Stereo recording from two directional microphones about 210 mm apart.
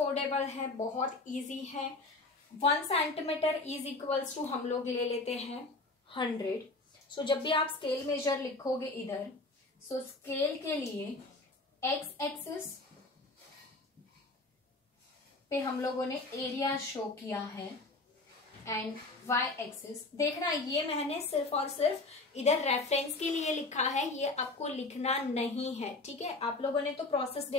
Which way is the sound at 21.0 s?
30° left (ahead or behind).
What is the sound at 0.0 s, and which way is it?
A woman's voice, 30° left (ahead or behind).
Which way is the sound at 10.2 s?
10° left (ahead or behind).